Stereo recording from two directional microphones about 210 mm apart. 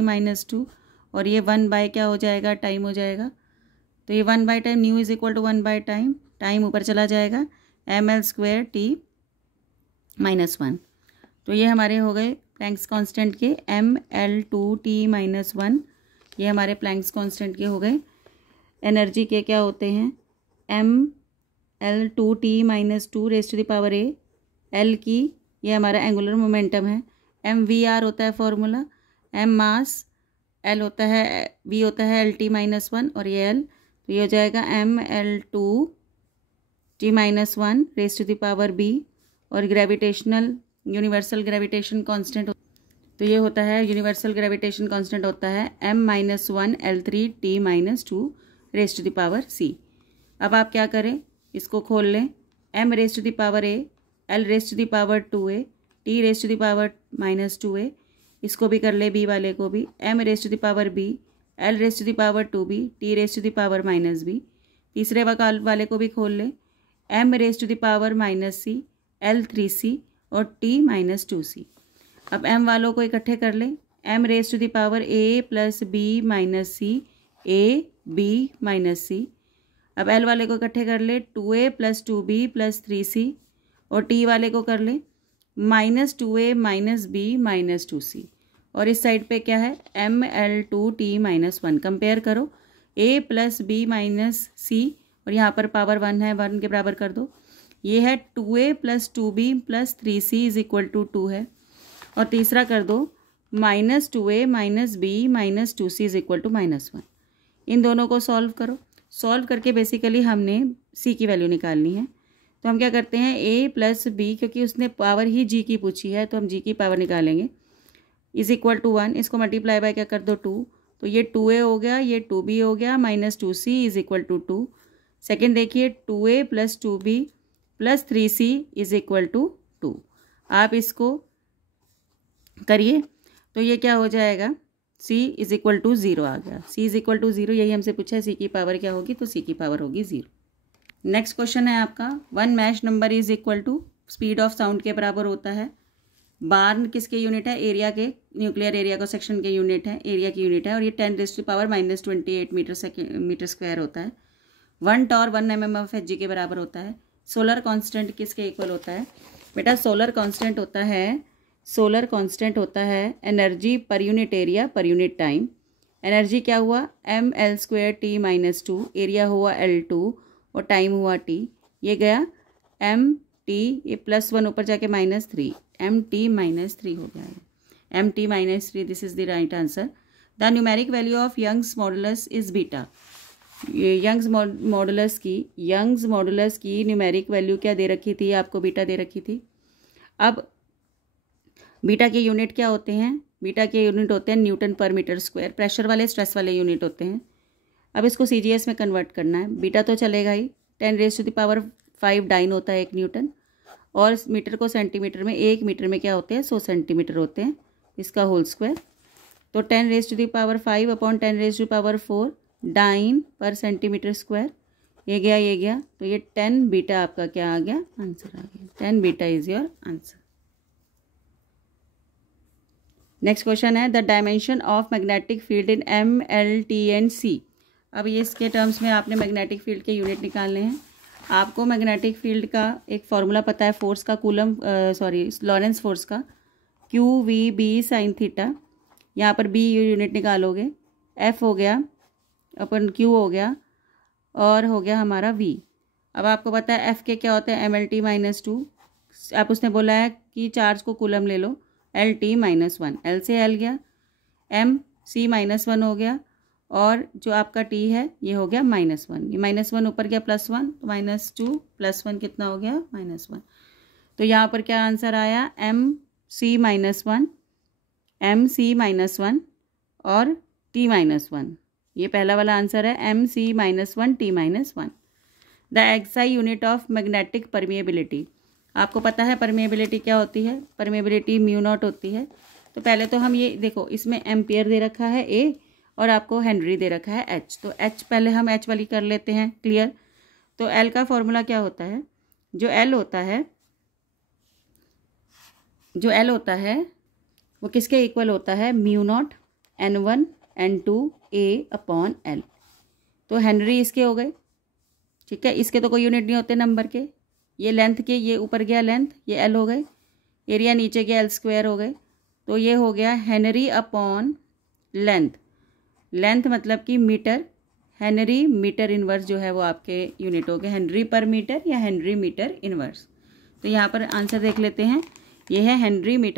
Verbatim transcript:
Minus two, और ये one by क्या हो जाएगा, टाइम हो जाएगा। तो ये one by time new is equal to one by time, time ऊपर चला जाएगा, M L square T minus one. तो ये हमारे हो गए प्लैंक्स कांस्टेंट के M L two T minus one, ये हमारे प्लैंक्स कांस्टेंट के हो गए। एनर्जी के क्या होते हैं, M L two T minus two raise to the power A, L की ये हमारा एंगुलर मोमेंटम है, एम वी आर होता है फॉर्मूला, एम मास, एल होता है वी होता है एल टी माइनस वन और ये एल, तो ये हो जाएगा M L two T minus one raise to the power B, और ग्रेविटेशनल यूनिवर्सल ग्रेविटेशन कांस्टेंट, तो ये होता है यूनिवर्सल ग्रेविटेशन कांस्टेंट होता है M minus one L three T minus two raise to the power सी। अब आप क्या करें, इसको खोल लें, M raise to the power A, L raise to the power to A, T raise to the power minus two ए, इसको भी कर ले बी वाले को भी, M raise to the power B, L raise to the power to be, T raise to the power minus B. तीसरे वकाल वाले को भी खोल ले, M raise to the power minus C, L three C और टी माइनस टू सी। अब M वालों को इकट्ठे कर ले, M raise to the power A plus B minus C, A B minus सी। अब एल वाले को इकट्ठे कर ले, to A plus to be plus three C, और टी वाले को कर ले माइनस टू ए माइनस बी माइनस टू सी, और इस साइड पे क्या है, M L two T minus one. Compare करो, ए प्लस बी माइनस सी, और यहाँ पर पावर वन है, वन के बराबर कर दो, ये है to A plus to be plus three C is equal to to है, और तीसरा कर दो minus two A minus B minus two C is equal to minus one. इन दोनों को सॉल्व करो, सॉल्व करके बेसिकली हमने सी की वैल्यू निकालनी है। तो हम क्या करते हैं, ए प्लस बी, क्योंकि उसने पावर ही जी की पूछी है तो हम जी की पावर निकालेंगे, इज इक्वल टू वन, इसको मल्टीप्लाई बाय क्या कर दो टू, तो ये टू ए हो गया, ये टू बी हो गया, minus two C is equal to to. Second देखिए, to A plus to be plus three C is equal to to. आप इसको करिए तो ये क्या हो जाएगा, सी इज इक्वल टू ज़ीरो आ गया, सी इज इक्वल टू ज़ीरो, यही हमसे पूछा है सी की पावर क्या होगी, तो सी की पावर होगी ज़ीरो। नेक्स्ट क्वेश्चन है आपका, one mash number is equal to speed of sound के बराबर होता है। बार्न किसके यूनिट है, एरिया के, न्यूक्लियर एरिया को सेक्शन के यूनिट है, एरिया की यूनिट है, और ये ten raise to power minus twenty eight metre second metre square होता है। One torr one M M of H G के बराबर होता है। सोलर कांस्टेंट किसके इक्वल होता है बेटा, सोलर कांस्टेंट होता है, सोलर कांस्टेंट होता है energy per unit area per unit time. Energy क्या हुआ, M L square T minus two, area हुआ एल टू और टाइम हुआ टी, ये गया एम टी, ये प्लस वन ऊपर जाके minus three, M T minus three हो गया है। mt minus three, this is the right answer. The numeric value of Young's modulus is beta. Young's modulus की Young's modulus की numeric value क्या दे रखी थी, आपको बीटा दे रखी थी. अब बीटा के यूनिट क्या होते हैं, बीटा के यूनिट होते हैं न्यूटन पर मीटर स्क्वायर. प्रेशर वाले स्ट्रेस वाले यूनिट होते हैं. अब इसको सी जी एस में कन्वर्ट करना है. बीटा तो चलेगा ही, ten raise to the power five dyne होता है एक न्यूटन, और मीटर को सेंटीमीटर में, एक मीटर में क्या होते हैं, सौ सेंटीमीटर होते हैं, इसका होल स्क्वायर. तो ten raise to the power five upon ten raise to power four dine पर सेंटीमीटर स्क्वायर. ये गया ये गया, तो ये टेन बीटा आपका क्या आ गया, आंसर आ गया. Tan beta is your answer. Next question है the dimension of magnetic field in M L T and सी. अब ये इसके टर्म्स में आपने मैग्नेटिक फील्ड के यूनिट निकालने हैं. आपको मैग्नेटिक फील्ड का एक फॉर्मूला पता है, फोर्स का, कूलम सॉरी लॉरेंस फोर्स का, Q we B sine theta. यहाँ पर बी यूनिट निकालोगे, एफ हो गया अपन क्यू हो गया, और हो गया हमारा वी. अब आपको पता है एफ के क्या होते हैं, M L T minus two. आप उसने बोला है कि चार्ज को कूलम ले लो, L T minus one, L से एल गया, एम सी माइनस वन हो गया, और जो आपका टी है ये हो गया माइनस वन. ये माइनस वन ऊपर गया प्लस वन, तो माइनस टू प्लस वन कितना हो गया, माइनस वन. तो यहाँ पर क्या आंसर आया, M C minus one, M C minus one और टी माइनस वन. ये पहला वाला आंसर है, M C minus one T minus one. The XI unit of magnetic permeability. आपको पता है परमिएबिलिटी क्या होती है, परमिएबिलिटी म्यू नॉट होती है. तो पहले तो हम ये देखो, इसमें एम्पियर दे रखा है ए, और आपको हेनरी दे रखा है एच. तो एच पहले हम एच वाली कर लेते हैं क्लियर. तो एल का फॉर्मूला क्या होता है, जो एल होता है जो एल होता है वो किसके इक्वल होता है, mu not an one N to A upon L. तो हेनरी इसके हो गए, ठीक है. इसके तो कोई यूनिट नहीं होते नंबर के. ये लेंथ के, ये ऊपर गया लेंथ, ये एल हो गए, एरिया नीचे गया एल स्क्वायर हो गए. तो ये हो गया हेनरी अपॉन लेंथ. लेंथ मतलब कि मीटर, हेनरी मीटर इनवर्स जो है वो आपके यूनिट हो गए, हेनरी पर मीटर या हेनरी मीटर इनवर्स. तो यहाँ पर आंसर देख लेते हैं, ये है हेनरी मीटर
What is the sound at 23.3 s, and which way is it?
Speech, 35° right (ahead or behind).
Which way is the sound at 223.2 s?
40° right (ahead or behind).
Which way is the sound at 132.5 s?
50° right (ahead or behind).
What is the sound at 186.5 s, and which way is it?
Speech, 40° right (ahead or behind).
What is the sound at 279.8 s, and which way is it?
Speech, 50° right (ahead or behind).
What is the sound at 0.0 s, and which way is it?
Speech, 50° right (ahead or behind).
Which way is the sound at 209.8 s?
40° right (ahead or behind).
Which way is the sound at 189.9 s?
40° right (ahead or behind).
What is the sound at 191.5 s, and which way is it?
Speech, 45° right (ahead or behind).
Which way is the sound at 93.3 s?
50° right (ahead or behind).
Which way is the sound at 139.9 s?
50° right (ahead or behind).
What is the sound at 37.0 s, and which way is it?
Speech, 45° right (ahead or behind).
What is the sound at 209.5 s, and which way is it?
Zipper, 45° right (ahead or behind).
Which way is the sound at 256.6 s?
45° right (ahead or behind).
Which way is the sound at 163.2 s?
40° right (ahead or behind).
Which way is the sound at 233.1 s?
35° right (ahead or behind).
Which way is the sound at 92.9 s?
50° right (ahead or behind).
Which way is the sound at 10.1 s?
55° right (ahead or behind).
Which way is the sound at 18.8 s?
35° right (ahead or behind).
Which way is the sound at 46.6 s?
45° right (ahead or behind).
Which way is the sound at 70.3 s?
45° right (ahead or behind).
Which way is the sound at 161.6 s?
35° right (ahead or behind).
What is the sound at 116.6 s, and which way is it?
Speech, 45° right (ahead or behind).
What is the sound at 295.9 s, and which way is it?
Speech, 45° right (ahead or behind).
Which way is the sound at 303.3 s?
40° right (ahead or behind).